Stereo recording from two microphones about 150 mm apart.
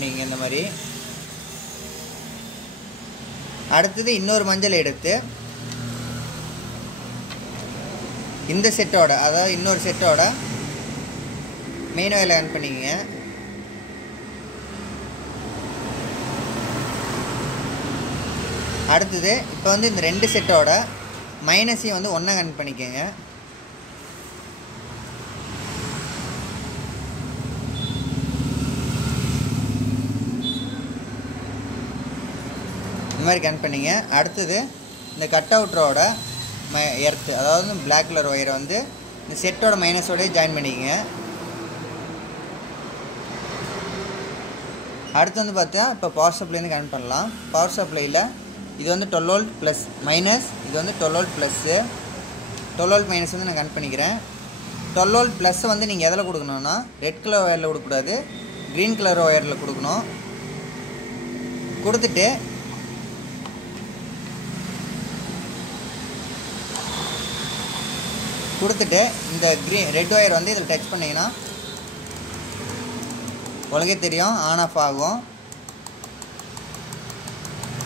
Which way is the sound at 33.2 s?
50° left (ahead or behind).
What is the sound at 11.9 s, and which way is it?
Speech, 55° left (ahead or behind).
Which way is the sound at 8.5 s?
55° left (ahead or behind).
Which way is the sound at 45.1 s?
50° left (ahead or behind).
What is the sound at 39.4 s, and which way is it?
Speech, 45° left (ahead or behind).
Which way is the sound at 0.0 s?
40° left (ahead or behind).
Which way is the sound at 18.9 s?
55° left (ahead or behind).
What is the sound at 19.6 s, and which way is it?
Speech, 55° left (ahead or behind).